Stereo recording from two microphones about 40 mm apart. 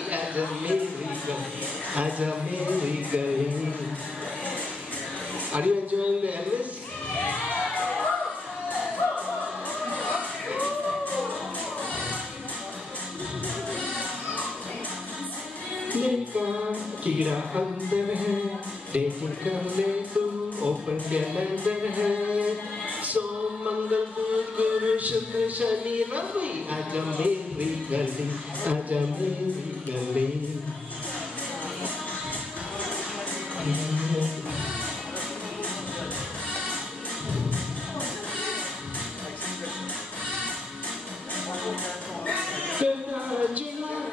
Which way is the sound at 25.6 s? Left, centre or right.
Right.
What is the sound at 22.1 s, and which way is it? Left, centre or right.
Music, right.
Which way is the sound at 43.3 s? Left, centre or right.
Right.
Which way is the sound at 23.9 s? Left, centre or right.
Right.